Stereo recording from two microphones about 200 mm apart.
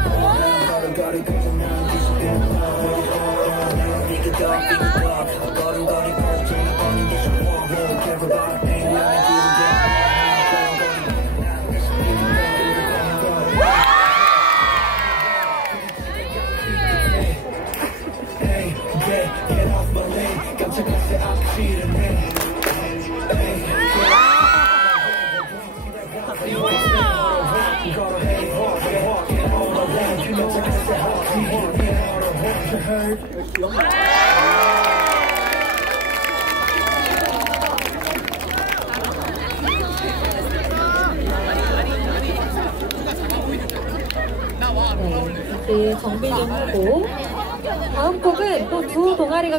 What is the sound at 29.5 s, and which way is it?
Music, 40° left (ahead or behind).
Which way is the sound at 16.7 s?
55° right (ahead or behind).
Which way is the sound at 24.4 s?
55° left (ahead or behind).